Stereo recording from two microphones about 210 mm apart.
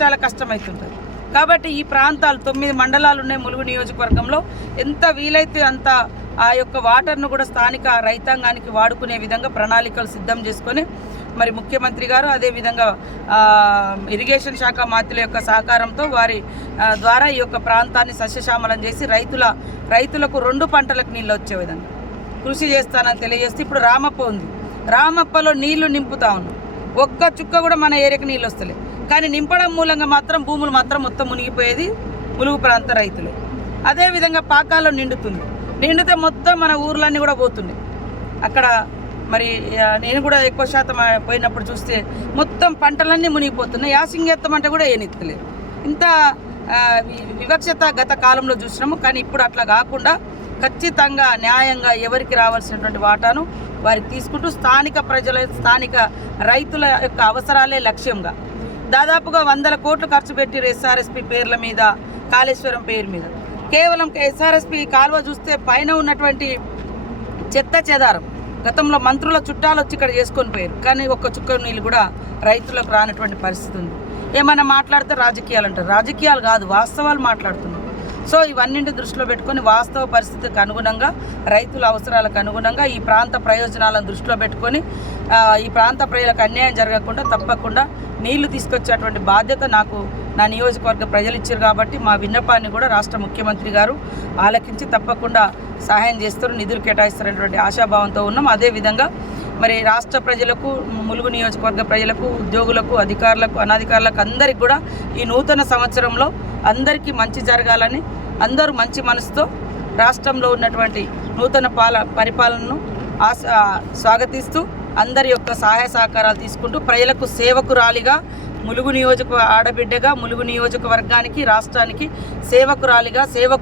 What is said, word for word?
చాలా కష్టమవుతుంటుంది. కాబట్టి ఈ ప్రాంతాలు తొమ్మిది మండలాలు ఉన్నాయి ములుగు నియోజకవర్గంలో. ఎంత వీలైతే అంత ఆ యొక్క వాటర్ను కూడా స్థానిక రైతాంగానికి వాడుకునే విధంగా ప్రణాళికలు సిద్ధం చేసుకొని మరి ముఖ్యమంత్రి గారు అదేవిధంగా ఇరిగేషన్ శాఖ మంత్రుల యొక్క సహకారంతో వారి ద్వారా ఈ యొక్క ప్రాంతాన్ని సస్యశ్యామలం చేసి రైతుల రైతులకు రెండు పంటలకు నీళ్ళు వచ్చే విధంగా కృషి చేస్తానని తెలియజేస్తే ఇప్పుడు రామప్ప ఉంది. రామప్పలో నీళ్లు నింపుతా ఉన్నాం. ఒక్క చుక్క కూడా మన ఏరియాకి నీళ్ళు వస్తలే. కానీ నింపడం మూలంగా మాత్రం భూములు మాత్రం మొత్తం మునిగిపోయేది ములుగు ప్రాంత రైతులే. అదేవిధంగా పాకాల్లో నిండుతుంది. నిండితే మొత్తం మన ఊర్లన్నీ కూడా పోతున్నాయి. అక్కడ మరి నేను కూడా ఎక్కువ శాతం పోయినప్పుడు చూస్తే మొత్తం పంటలన్నీ మునిగిపోతున్నాయి. యాసింగ్ ఎత్తమంటే కూడా ఏనెత్తలేదు. ఇంత వివక్షత గత కాలంలో చూసినాము. కానీ ఇప్పుడు అట్లా కాకుండా ఖచ్చితంగా న్యాయంగా ఎవరికి రావాల్సినటువంటి వాటాను వారికి తీసుకుంటూ స్థానిక ప్రజల స్థానిక రైతుల యొక్క అవసరాలే లక్ష్యంగా దాదాపుగా వందల కోట్లు ఖర్చు పెట్టిరు ఎస్ఆర్ఎస్పి పేర్ల మీద, కాళేశ్వరం పేరు మీద. కేవలం ఎస్ఆర్ఎస్పి కాలువ చూస్తే పైన ఉన్నటువంటి చెత్త చెదారం గతంలో మంత్రుల చుట్టాలు వచ్చి ఇక్కడ చేసుకొని పోయారు. కానీ ఒక్క చుక్క నీళ్ళు కూడా రైతులకు రానటువంటి పరిస్థితి ఉంది. ఏమన్నా మాట్లాడితే రాజకీయాలు అంటారు. రాజకీయాలు కాదు, వాస్తవాలు మాట్లాడుతున్నాం. సో ఇవన్నింటి దృష్టిలో పెట్టుకొని వాస్తవ పరిస్థితికి అనుగుణంగా రైతుల అవసరాలకు అనుగుణంగా ఈ ప్రాంత ప్రయోజనాలను దృష్టిలో పెట్టుకొని ఈ ప్రాంత ప్రజలకు అన్యాయం జరగకుండా తప్పకుండా నీళ్లు తీసుకొచ్చేటువంటి బాధ్యత నాకు నా నియోజకవర్గ ప్రజలు ఇచ్చారు. కాబట్టి మా విన్నపాన్ని కూడా రాష్ట్ర ముఖ్యమంత్రి గారు ఆలకించి తప్పకుండా సహాయం చేస్తారు, నిధులు కేటాయిస్తారనేటువంటి ఆశాభావంతో ఉన్నాం. అదేవిధంగా మరి రాష్ట్ర ప్రజలకు, ములుగు నియోజకవర్గ ప్రజలకు, ఉద్యోగులకు, అధికారులకు, అనధికారులకు అందరికీ కూడా ఈ నూతన సంవత్సరంలో అందరికీ మంచి జరగాలని, అందరూ మంచి మనసుతో రాష్ట్రంలో ఉన్నటువంటి నూతన పాల పరిపాలనను స్వాగతిస్తూ అందరి యొక్క సహాయ సహకారాలు తీసుకుంటూ ప్రజలకు సేవకురాలిగా, ములుగు నియోజక ఆడబిడ్డగా, ములుగు నియోజకవర్గానికి, రాష్ట్రానికి సేవకురాలిగా సేవకు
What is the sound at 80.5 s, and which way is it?
Speech, 40° left (ahead or behind).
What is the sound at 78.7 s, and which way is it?
Speech, 40° left (ahead or behind).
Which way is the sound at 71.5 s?
45° left (ahead or behind).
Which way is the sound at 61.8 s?
35° left (ahead or behind).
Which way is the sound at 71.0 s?
10° left (ahead or behind).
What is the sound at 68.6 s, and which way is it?
Speech, 40° left (ahead or behind).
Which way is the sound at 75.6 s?
40° left (ahead or behind).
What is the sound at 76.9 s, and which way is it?
Speech, 10° left (ahead or behind).